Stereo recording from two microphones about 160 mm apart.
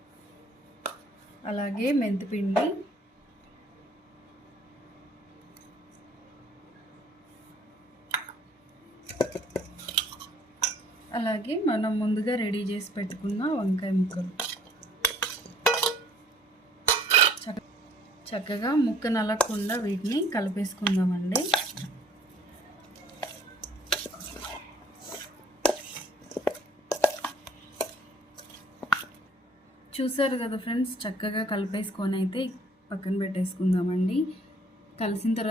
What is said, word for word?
అలాగే మెంతిపిండి, అలాగే మనం ముందుగా రెడీ చేసి పెట్టుకున్న వంకాయ ముక్కలు చక్కగా ముక్క నలగకుండా వీటిని కలిపేసుకుందామండి. చూసారు కదా ఫ్రెండ్స్, చక్కగా కలిపేసుకొని అయితే పక్కన పెట్టేసుకుందామండి. కలిసిన తర్వాత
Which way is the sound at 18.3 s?
30° left (ahead or behind).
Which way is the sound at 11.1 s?
35° left (ahead or behind).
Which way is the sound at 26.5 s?
20° left (ahead or behind).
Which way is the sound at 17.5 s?
30° left (ahead or behind).